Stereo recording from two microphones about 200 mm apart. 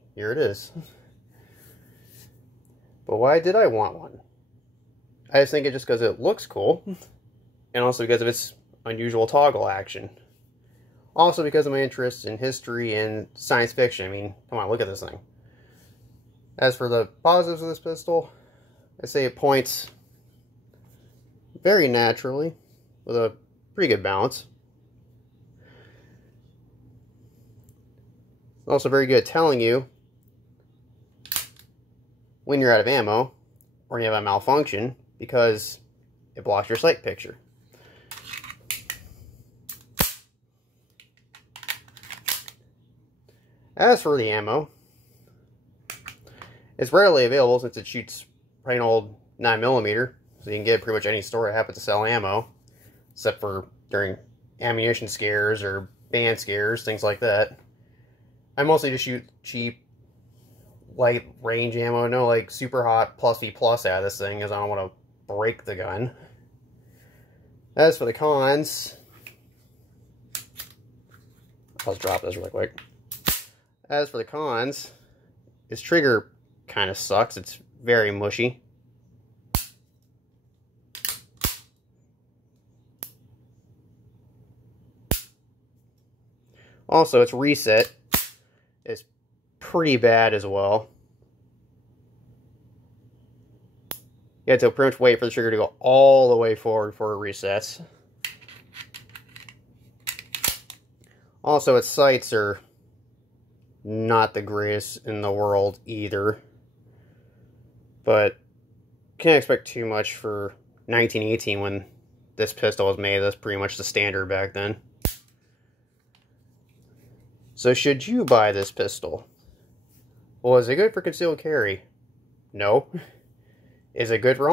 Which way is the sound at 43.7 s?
10° left (ahead or behind).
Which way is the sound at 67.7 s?
20° left (ahead or behind).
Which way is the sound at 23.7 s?
10° left (ahead or behind).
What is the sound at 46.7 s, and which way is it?
Speech, 10° left (ahead or behind).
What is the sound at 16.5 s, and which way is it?
Speech, 15° left (ahead or behind).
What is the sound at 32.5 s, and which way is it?
Speech, 15° left (ahead or behind).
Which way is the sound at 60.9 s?
15° left (ahead or behind).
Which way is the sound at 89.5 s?
10° left (ahead or behind).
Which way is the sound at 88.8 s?
10° left (ahead or behind).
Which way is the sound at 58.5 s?
15° left (ahead or behind).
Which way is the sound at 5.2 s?
10° left (ahead or behind).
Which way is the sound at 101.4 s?
5° left (ahead or behind).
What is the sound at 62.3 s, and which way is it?
Speech, 15° left (ahead or behind).